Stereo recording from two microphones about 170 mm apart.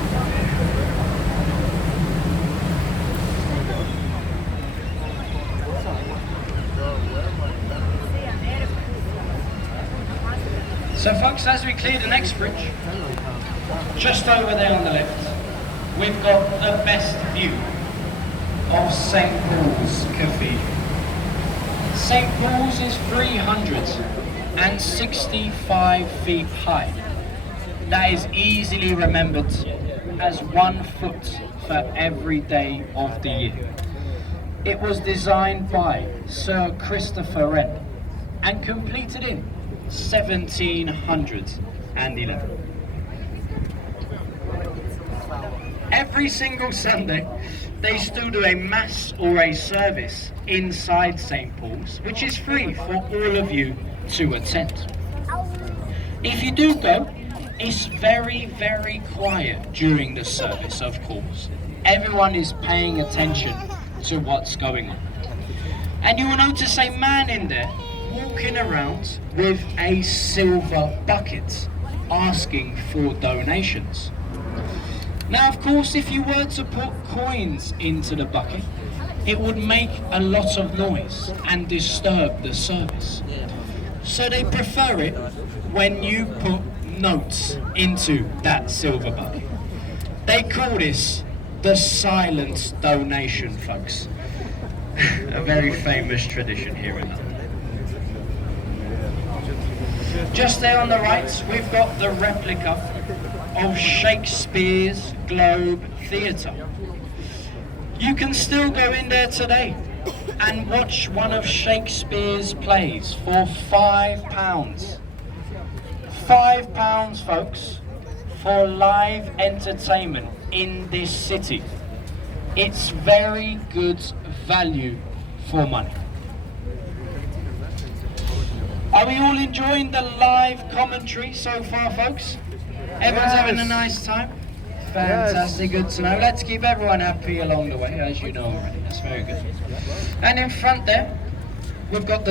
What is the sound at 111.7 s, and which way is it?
Speech, 40° right (ahead or behind).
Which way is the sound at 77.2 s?
30° right (ahead or behind).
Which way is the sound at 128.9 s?
40° right (ahead or behind).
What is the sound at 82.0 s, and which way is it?
Speech, 30° right (ahead or behind).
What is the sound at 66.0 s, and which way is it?
A man's voice, 35° right (ahead or behind).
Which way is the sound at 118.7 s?
15° right (ahead or behind).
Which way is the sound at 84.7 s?
50° right (ahead or behind).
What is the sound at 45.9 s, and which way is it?
A man's voice, 60° right (ahead or behind).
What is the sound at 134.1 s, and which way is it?
Speech, 70° right (ahead or behind).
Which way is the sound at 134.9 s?
60° right (ahead or behind).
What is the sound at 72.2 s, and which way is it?
A man's voice, 60° left (ahead or behind).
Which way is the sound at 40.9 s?
45° right (ahead or behind).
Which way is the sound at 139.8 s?
60° right (ahead or behind).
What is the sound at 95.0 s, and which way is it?
Speech, 60° right (ahead or behind).